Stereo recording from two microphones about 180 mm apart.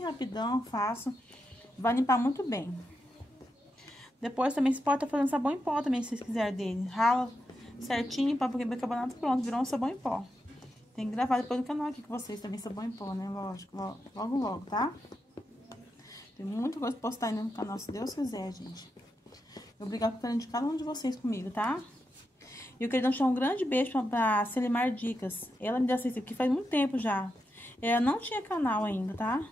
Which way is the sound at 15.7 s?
15° left (ahead or behind).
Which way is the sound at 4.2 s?
5° right (ahead or behind).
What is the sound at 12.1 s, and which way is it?
Speech, 20° left (ahead or behind).